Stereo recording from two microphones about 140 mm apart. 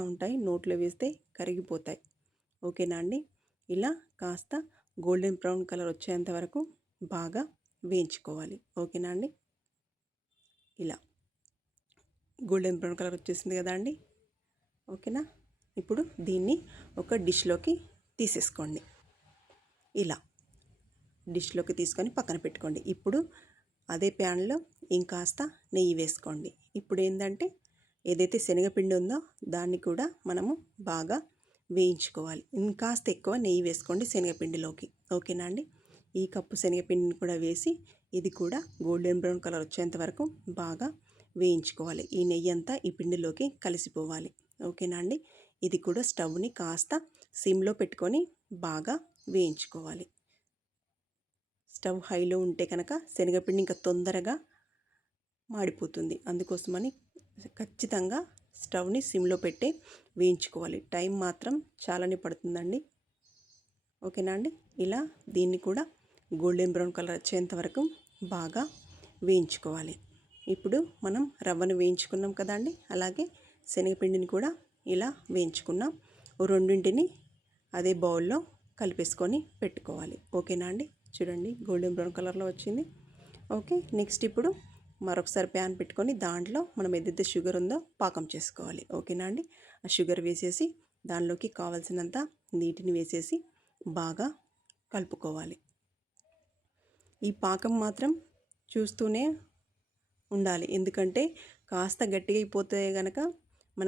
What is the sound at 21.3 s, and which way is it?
Speech, 15° right (ahead or behind).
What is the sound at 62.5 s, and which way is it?
Speech, 15° right (ahead or behind).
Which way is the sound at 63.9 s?
20° right (ahead or behind).